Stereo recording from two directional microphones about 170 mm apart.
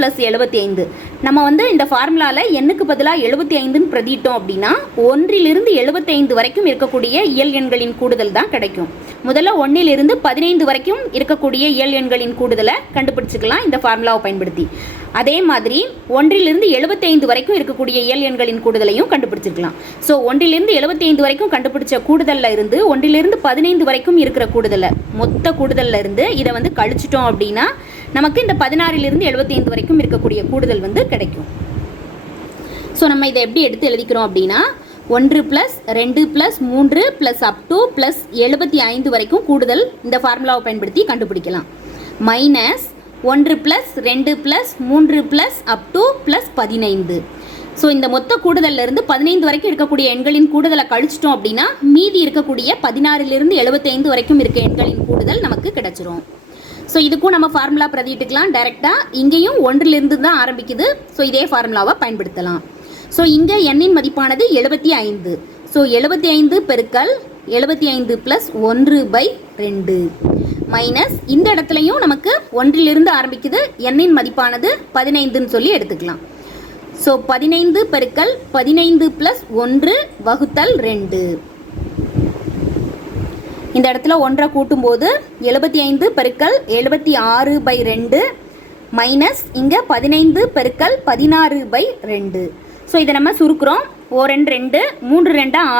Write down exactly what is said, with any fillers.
Plus எழுபத்தி ஐந்து. நம்ம வந்து இந்த ஃபார்முலாவில் எண்ணுக்கு பதிலாக எழுபத்தி ஐந்துன்னு பிரதிட்டோம் அப்படின்னா ஒன்றிலிருந்து எழுபத்தி ஐந்து வரைக்கும் இருக்கக்கூடிய இயல் எண்களின் கூடுதல் தான் கிடைக்கும். முதல்ல ஒன்றிலிருந்து பதினைந்து வரைக்கும் இருக்கக்கூடிய இயல் எண்களின் கூடுதலை கண்டுபிடிச்சிக்கலாம் இந்த ஃபார்முலாவை பயன்படுத்தி. அதே மாதிரி ஒன்றிலிருந்து எழுபத்தி ஐந்து வரைக்கும் இருக்கக்கூடிய இயல் எண்களின் கூடுதலையும் கண்டுபிடிச்சிக்கலாம். ஸோ ஒன்றிலிருந்து எழுபத்தி ஐந்து வரைக்கும் கண்டுபிடிச்ச கூடுதலில் இருந்து ஒன்றிலிருந்து பதினைந்து வரைக்கும் இருக்கிற கூடுதலை மொத்த கூடுதலில் இருந்து இதை வந்து கழிச்சிட்டோம் அப்படின்னா நமக்கு இந்த பதினாறிலிருந்து எழுபத்தி ஐந்து வரைக்கும் இருக்கக்கூடிய கூடுதல் வந்து கிடைக்கும். ஸோ நம்ம இதை எப்படி எடுத்து எழுதிக்கிறோம் அப்படின்னா ஒன்று ப்ளஸ் ரெண்டு ப்ளஸ் மூன்று ப்ளஸ் அப் டூ ப்ளஸ் எழுபத்தி ஐந்து வரைக்கும் கூடுதல் இந்த ஃபார்முலாவை பயன்படுத்தி கண்டுபிடிக்கலாம். மைனஸ் ஒன்று ப்ளஸ் ரெண்டு ப்ளஸ் மூன்று ப்ளஸ் அப் டூ ப்ளஸ் பதினைந்து. ஸோ இந்த மொத்த கூடுதலில் இருந்து பதினைந்து வரைக்கும் இருக்கக்கூடிய எண்களின் கூடுதலை கழிச்சிட்டோம் அப்படின்னா மீதி இருக்கக்கூடிய பதினாறிலிருந்து எழுபத்தைந்து வரைக்கும் இருக்க எண்களின் கூடுதல் நமக்கு கிடைச்சிரும். ஸோ இதுக்கும் நம்ம ஃபார்முலா பிரதிட்டுக்கலாம் டைரெக்டாக. இங்கேயும் ஒன்றிலிருந்து தான் ஆரம்பிக்குது. ஸோ இதே ஃபார்முலாவை பயன்படுத்தலாம். ஸோ இங்கே எண்ணின் மதிப்பானது எழுபத்தி ஐந்து. ஸோ எழுபத்தி ஐந்து பெருக்கல் எழுபத்தி ஐந்து ப்ளஸ் ஒன்று பை ரெண்டு மைனஸ் இந்த இடத்துலையும் நமக்கு ஒன்றிலிருந்து ஆரம்பிக்குது. எண்ணின் மதிப்பானது பதினைந்துன்னு சொல்லி எடுத்துக்கலாம். ஸோ பதினைந்து பெருக்கல் பதினைந்து ப்ளஸ் ஒன்று வகுத்தல் ரெண்டு. இந்த இடத்துல ஒன்றை கூட்டும்போது எழுபத்தி ஐந்து பெருக்கல் எழுபத்தி ஆறு பை ரெண்டு மைனஸ் இங்கே பதினைந்து பெருக்கல் பதினாறு பை ரெண்டு. ஸோ இதை நம்ம சுருக்கிறோம். ஓ ரெண்டு ரெண்டு மூன்று ரெண்டா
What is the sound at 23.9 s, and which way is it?
A woman's voice, 10° left (ahead or behind).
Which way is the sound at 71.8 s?
20° left (ahead or behind).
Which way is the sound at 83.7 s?
20° left (ahead or behind).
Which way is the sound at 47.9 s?
20° left (ahead or behind).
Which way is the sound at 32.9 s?
25° left (ahead or behind).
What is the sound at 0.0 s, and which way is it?
A woman's voice, 10° left (ahead or behind).